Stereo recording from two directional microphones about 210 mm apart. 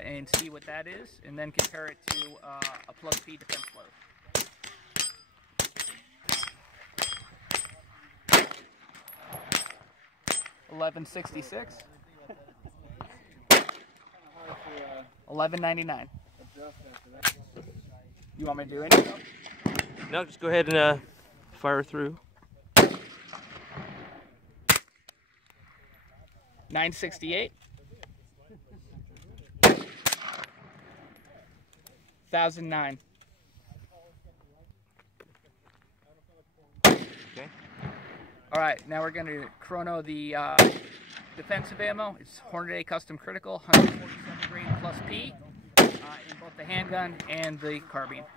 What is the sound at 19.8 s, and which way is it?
Speech, 5° right (ahead or behind).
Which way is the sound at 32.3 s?
30° left (ahead or behind).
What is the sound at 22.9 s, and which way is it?
Gunshot, 15° right (ahead or behind).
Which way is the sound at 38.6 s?
5° left (ahead or behind).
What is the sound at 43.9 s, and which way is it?
Artillery fire, 30° right (ahead or behind).